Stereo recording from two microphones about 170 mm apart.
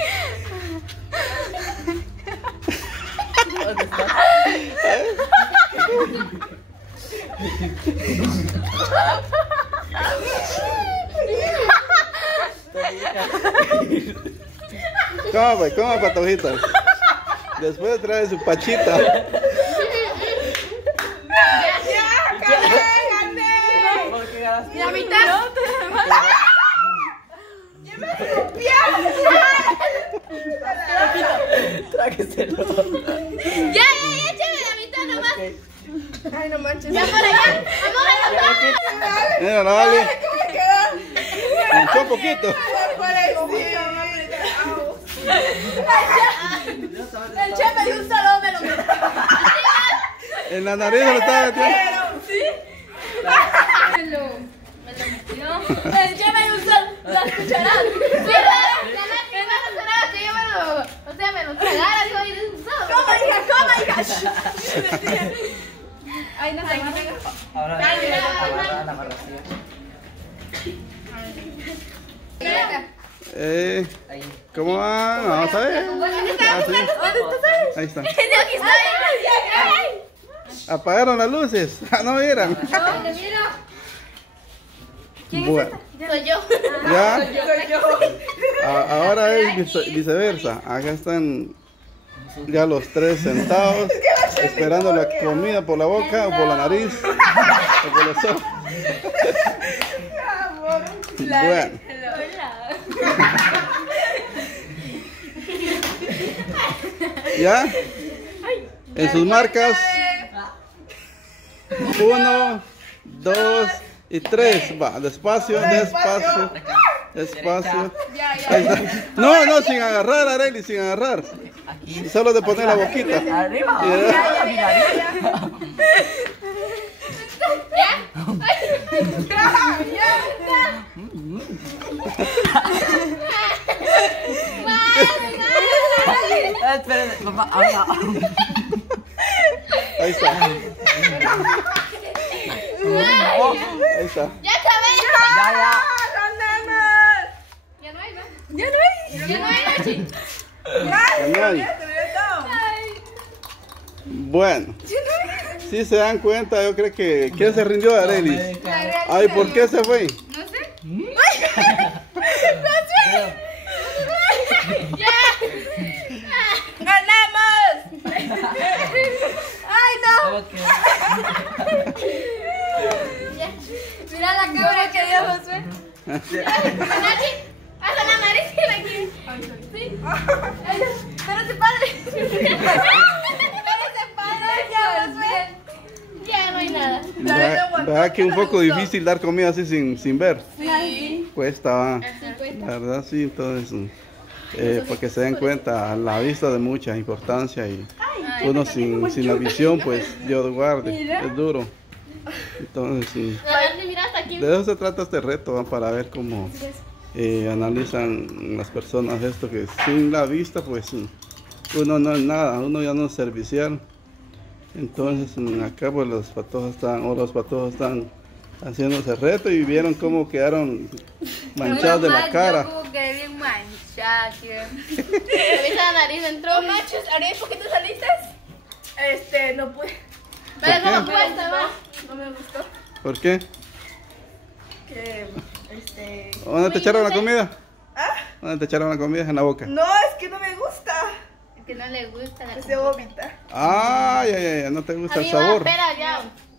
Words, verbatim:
Coma, pues, coma, Patojito. Después trae su pachita. Ya, gané, gané. Y a mitad. ¡Ya me rompí! Trágueselo. Ya, ya, ya, échame la mitad nomás. Ay, no manches. Ya por allá. Vamos a los dos. Mira, no vale. ¿Cómo quedó? Manchó un poquito. El chef me dio un solo me lo metió. En la nariz lo estaba metiendo. ¿Sí? Me lo metió. El chef me dio un solo. Las cucharadas. Sí, la máquina cucharada que yo me lo. O sea, me lo tragara. Digo, y de un solo. Coma, hija, coma, hija. Ay, no sé. Ahora la amarración. Eh, ¿cómo va? No, vamos a ver. ¿Dónde está? ¿Dónde está? Ahí está. Apagaron las luces. No vieran. No, te miro. ¿Quién es esta? Soy yo. ¿Ya? Soy yo. Ahora es viceversa. Acá están ya los tres sentados esperando la comida por la boca o por la nariz o por los ojos. Bueno. ¿Ya? En sus marcas. Uno, dos y tres. Va, despacio, despacio, despacio. Ahí está. No, no, sin agarrar, Arely, sin agarrar. Solo de poner la boquita. Arriba. Espérense, papá, ahora. Ahí está. Ahí está. Ya acabé. Ya, ya. Ya no hay, ¿no? Ya no hay. Ya no hay, Nachi. Ya no hay. Bueno. Si se dan cuenta, yo creo que... ¿Quién se rindió, Arely? Ay, ¿por qué se fue? No sé. No sé. ¡Ya! ¡Ganamos! ¡Ay, no! Mira la cabra que dio Josué. Nachi, haz la nariz aquí. Sí. Espérate, padre. Espérate, padre. Ya, Josué. Ya no hay nada. ¿Verdad que es un poco difícil dar comida así sin, sin ver? Sí. Cuesta, va. La verdad, sí, todo eso. Eh, porque se den cuenta, la vista de mucha importancia y uno sin, sin la visión, pues Dios guarde, es duro. Entonces, sí. De eso se trata este reto, ¿no? Para ver cómo eh, analizan las personas esto, que sin la vista, pues uno no es nada, uno ya no es servicial. Entonces, acá pues los patojos están, o los patojos están haciendo ese reto y vieron cómo quedaron manchados de la cara. Como que bien manchada, revisa la nariz, entró. Machos, Ariel, ¿por qué te saliste? Este, no pude. Pero no me gustó, no me gustó. ¿Por qué? Que, este... ¿Dónde te echaron la comida? ¿Ah? ¿Dónde te echaron la comida? En la boca. No, es que no me gusta. Es que no le gusta la comida. Se vomita. Ah, ya, ya, ya, no te gusta el sabor. Espera, ya.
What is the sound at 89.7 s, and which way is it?
Speech, 10° left (ahead or behind).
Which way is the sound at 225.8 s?
30° left (ahead or behind).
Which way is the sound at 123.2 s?
15° right (ahead or behind).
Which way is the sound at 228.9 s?
90° left.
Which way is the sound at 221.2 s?
30° right (ahead or behind).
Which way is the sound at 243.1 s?
Centre (ahead or behind).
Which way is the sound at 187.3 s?
Centre (ahead or behind).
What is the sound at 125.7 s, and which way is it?
Speech, 45° left (ahead or behind).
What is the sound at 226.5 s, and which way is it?
A woman's voice, 30° right (ahead or behind).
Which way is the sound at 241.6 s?
15° right (ahead or behind).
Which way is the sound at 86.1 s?
10° right (ahead or behind).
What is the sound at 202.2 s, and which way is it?
Speech, centre (ahead or behind).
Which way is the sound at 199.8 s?
20° right (ahead or behind).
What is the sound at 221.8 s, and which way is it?
Speech, 5° right (ahead or behind).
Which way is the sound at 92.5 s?
Centre (ahead or behind).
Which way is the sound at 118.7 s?
Centre (ahead or behind).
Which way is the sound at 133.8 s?
35° left (ahead or behind).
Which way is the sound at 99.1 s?
Centre (ahead or behind).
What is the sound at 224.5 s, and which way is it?
Speech, centre (ahead or behind).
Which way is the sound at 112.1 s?
Centre (ahead or behind).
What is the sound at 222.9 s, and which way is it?
Music, 10° left (ahead or behind).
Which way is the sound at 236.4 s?
Centre (ahead or behind).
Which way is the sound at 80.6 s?
10° left (ahead or behind).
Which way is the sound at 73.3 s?
10° left (ahead or behind).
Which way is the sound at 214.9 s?
Centre (ahead or behind).